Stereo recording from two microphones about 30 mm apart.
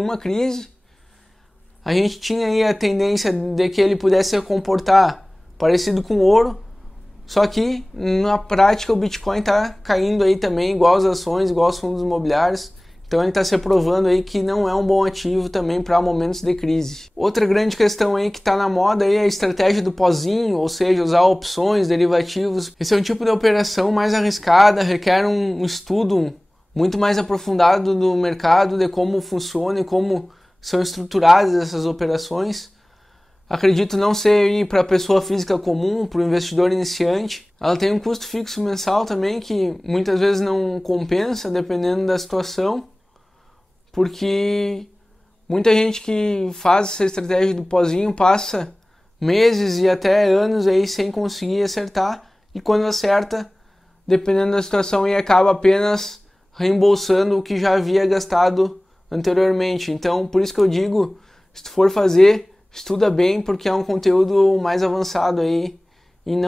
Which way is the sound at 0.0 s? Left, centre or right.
Centre.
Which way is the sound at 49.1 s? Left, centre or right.
Centre.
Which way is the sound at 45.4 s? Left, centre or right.
Left.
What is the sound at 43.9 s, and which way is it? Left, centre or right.
Speech, centre.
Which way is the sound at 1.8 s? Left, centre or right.
Centre.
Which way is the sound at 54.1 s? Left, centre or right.
Centre.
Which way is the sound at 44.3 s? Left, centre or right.
Centre.